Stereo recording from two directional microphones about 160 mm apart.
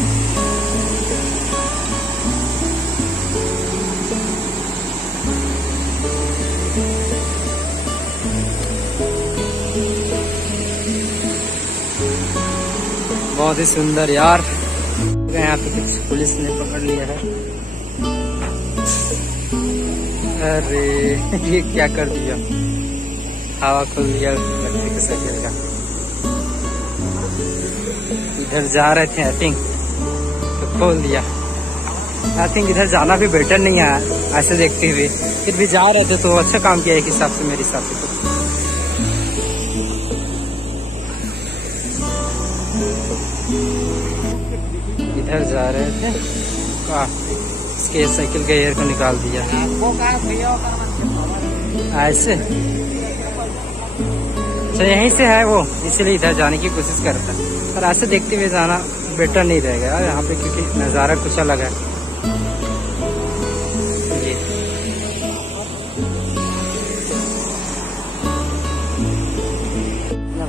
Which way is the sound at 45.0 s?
5° right (ahead or behind).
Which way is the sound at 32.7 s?
15° right (ahead or behind).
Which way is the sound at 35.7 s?
30° right (ahead or behind).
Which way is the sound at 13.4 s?
Centre (ahead or behind).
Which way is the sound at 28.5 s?
15° right (ahead or behind).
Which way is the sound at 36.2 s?
15° right (ahead or behind).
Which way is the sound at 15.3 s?
10° right (ahead or behind).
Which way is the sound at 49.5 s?
75° right (ahead or behind).